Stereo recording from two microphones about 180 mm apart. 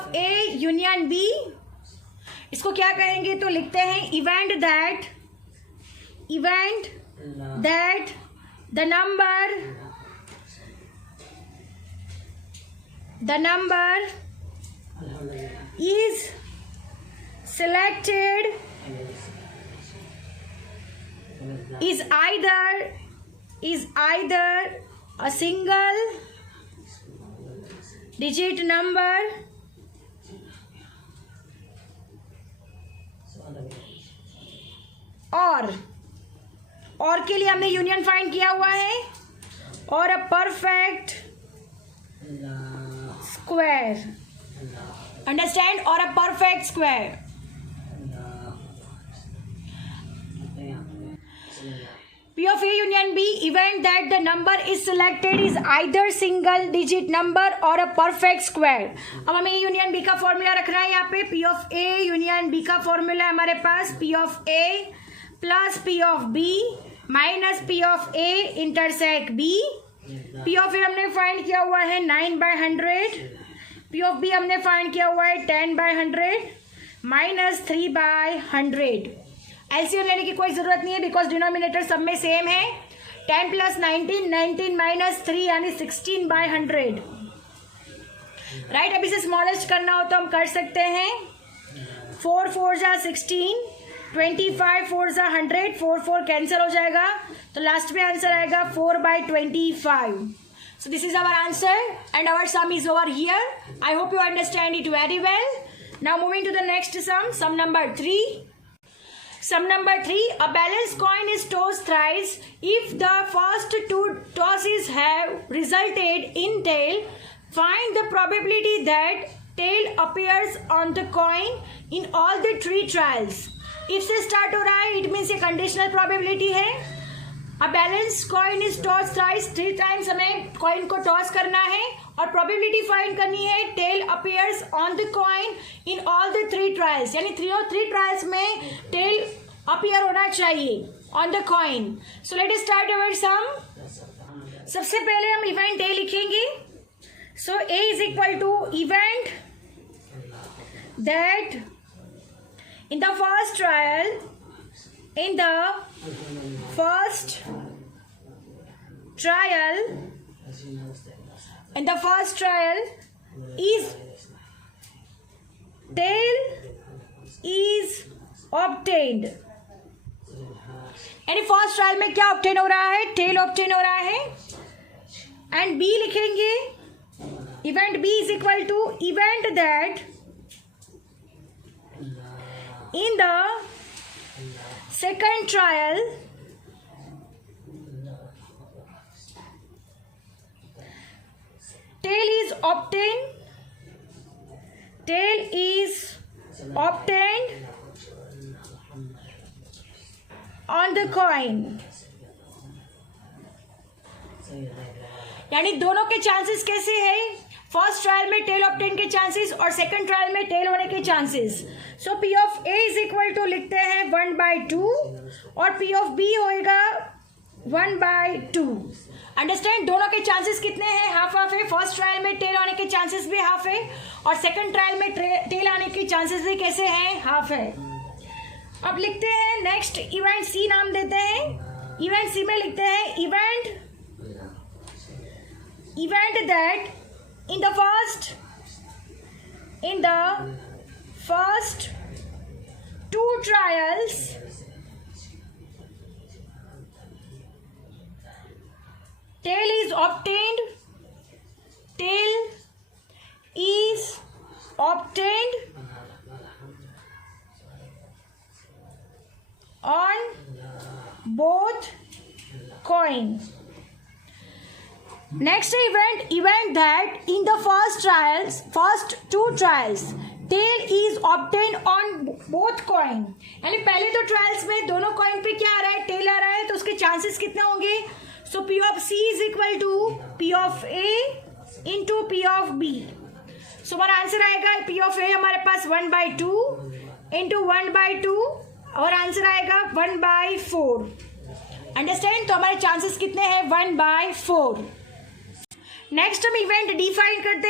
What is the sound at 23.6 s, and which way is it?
A woman's voice, 45° left (ahead or behind).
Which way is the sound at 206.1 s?
35° left (ahead or behind).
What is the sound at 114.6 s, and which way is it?
A woman's voice, 35° left (ahead or behind).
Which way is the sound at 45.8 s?
35° left (ahead or behind).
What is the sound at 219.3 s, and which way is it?
A woman's voice, 30° left (ahead or behind).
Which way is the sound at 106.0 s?
45° left (ahead or behind).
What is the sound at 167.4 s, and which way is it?
A woman's voice, 40° left (ahead or behind).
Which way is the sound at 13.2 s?
50° left (ahead or behind).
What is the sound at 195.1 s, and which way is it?
Speech, 45° left (ahead or behind).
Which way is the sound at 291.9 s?
35° left (ahead or behind).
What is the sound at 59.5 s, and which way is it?
A woman's voice, 40° left (ahead or behind).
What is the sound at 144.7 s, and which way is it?
A woman's voice, 40° left (ahead or behind).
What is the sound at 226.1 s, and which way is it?
A woman's voice, 35° left (ahead or behind).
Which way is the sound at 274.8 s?
20° left (ahead or behind).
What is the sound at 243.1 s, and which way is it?
Speech, 45° left (ahead or behind).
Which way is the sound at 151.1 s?
40° left (ahead or behind).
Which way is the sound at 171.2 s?
30° left (ahead or behind).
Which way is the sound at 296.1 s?
45° left (ahead or behind).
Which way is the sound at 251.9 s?
35° left (ahead or behind).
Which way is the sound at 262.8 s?
40° left (ahead or behind).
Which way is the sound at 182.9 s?
45° left (ahead or behind).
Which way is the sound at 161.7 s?
30° left (ahead or behind).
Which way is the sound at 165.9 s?
45° left (ahead or behind).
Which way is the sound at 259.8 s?
40° left (ahead or behind).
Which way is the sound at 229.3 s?
45° left (ahead or behind).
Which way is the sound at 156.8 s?
40° left (ahead or behind).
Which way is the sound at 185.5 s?
45° left (ahead or behind).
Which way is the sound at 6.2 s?
50° left (ahead or behind).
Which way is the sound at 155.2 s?
40° left (ahead or behind).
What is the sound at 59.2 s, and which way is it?
A woman's voice, 20° left (ahead or behind).